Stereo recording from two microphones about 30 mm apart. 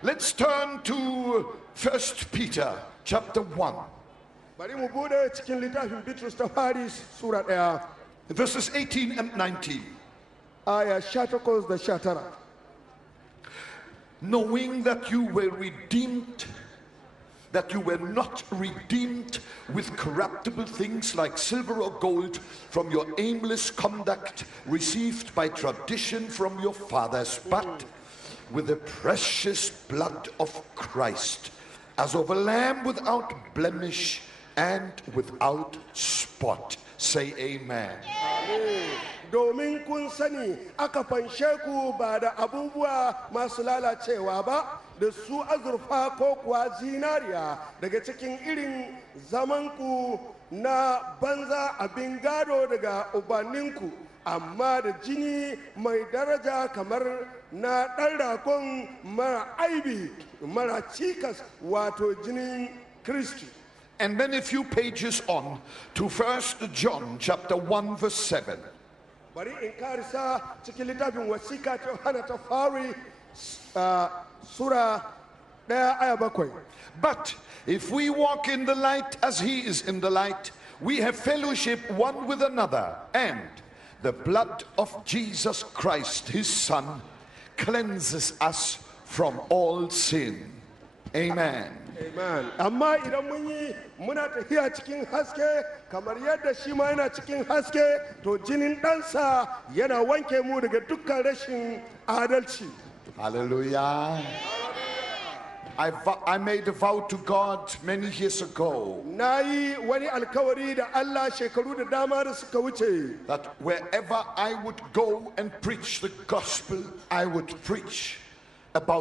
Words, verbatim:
Let's turn to First Peter chapter one. Verses eighteen and nineteen. Knowing that you were redeemed, that you were not redeemed with corruptible things like silver or gold from your aimless conduct received by tradition from your fathers, but with the precious blood of Christ, as of a lamb without blemish and without spot. Say amen. Domin kun sani aka fanshe ku ba da abubuwa masu lalacewa ba, da su azurfa ko kuwa zinariya daga cikin irin zamanku na banza abin gado daga ubanninku, amma da jini mai daraja kamar na ɗan rakon mara aibi mara cikas, wato jinin Kristi. And then a few pages on to First John chapter one verse seven. Bari in karisa cikin littafin wasiƙa ta Yohana ta fari sura ɗaya aya bakwai. But if we walk in the light as he is in the light, we have fellowship one with another, and the blood of Jesus Christ, his Son, cleanses us from all sin. Amen. Amen. Amma idan mun yi muna tafiya cikin haske kamar yadda shi ma yana cikin haske, to jinin ɗansa yana wanke mu daga dukkan rashin adalci. Hallelujah. I, I made a vow to God many years ago that wherever I would go and preach the gospel, I would preach about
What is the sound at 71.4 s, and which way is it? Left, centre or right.
A man's voice, centre.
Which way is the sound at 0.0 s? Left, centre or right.
Centre.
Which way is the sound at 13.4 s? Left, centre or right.
Centre.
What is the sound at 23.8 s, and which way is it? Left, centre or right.
A man's voice, centre.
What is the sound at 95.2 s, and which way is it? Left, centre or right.
A man's voice, centre.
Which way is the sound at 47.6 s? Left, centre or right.
Centre.